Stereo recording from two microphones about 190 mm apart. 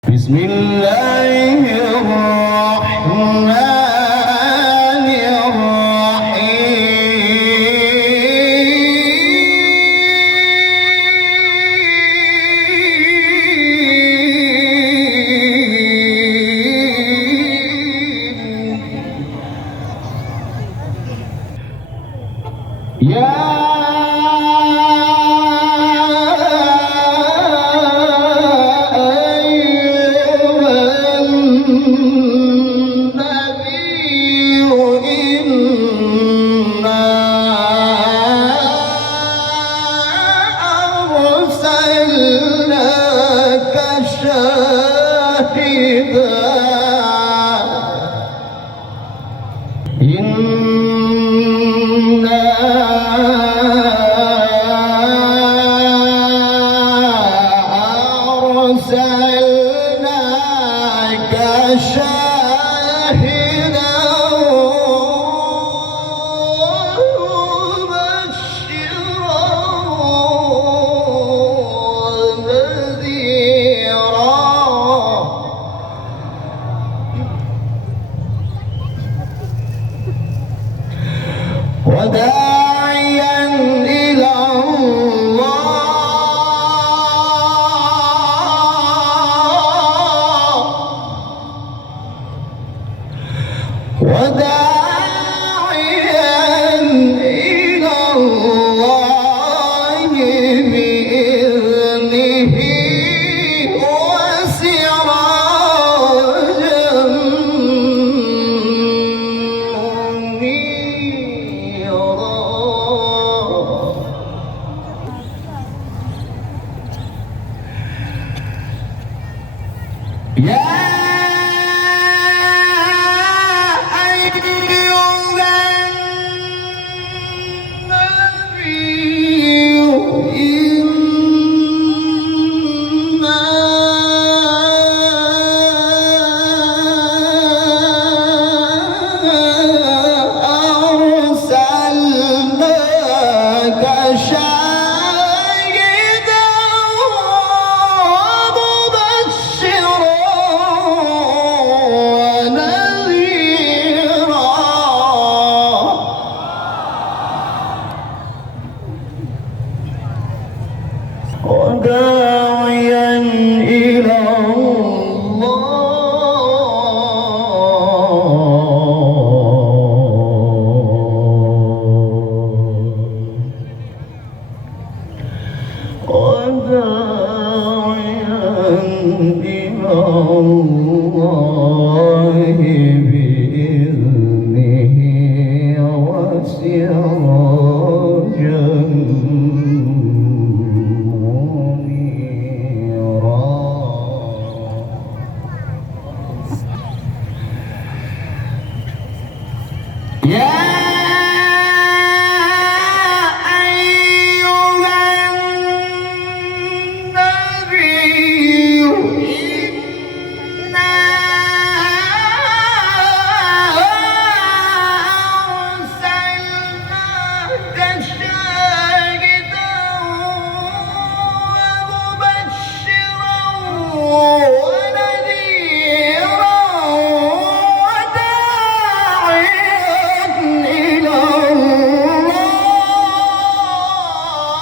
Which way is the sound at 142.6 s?
15° left (ahead or behind).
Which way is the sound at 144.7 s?
25° left (ahead or behind).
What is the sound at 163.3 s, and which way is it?
Music, 55° right (ahead or behind).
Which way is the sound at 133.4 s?
30° left (ahead or behind).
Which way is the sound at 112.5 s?
65° right (ahead or behind).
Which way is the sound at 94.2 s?
65° right (ahead or behind).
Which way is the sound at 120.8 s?
55° right (ahead or behind).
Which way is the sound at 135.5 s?
45° left (ahead or behind).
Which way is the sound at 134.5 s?
5° left (ahead or behind).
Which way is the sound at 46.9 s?
65° right (ahead or behind).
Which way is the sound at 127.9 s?
35° right (ahead or behind).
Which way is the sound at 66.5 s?
65° right (ahead or behind).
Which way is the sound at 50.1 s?
80° right.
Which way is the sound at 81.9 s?
65° right (ahead or behind).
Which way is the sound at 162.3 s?
55° right (ahead or behind).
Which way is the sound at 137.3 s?
20° left (ahead or behind).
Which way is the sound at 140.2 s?
30° left (ahead or behind).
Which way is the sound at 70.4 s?
65° right (ahead or behind).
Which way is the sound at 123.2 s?
55° right (ahead or behind).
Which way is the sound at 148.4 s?
60° left (ahead or behind).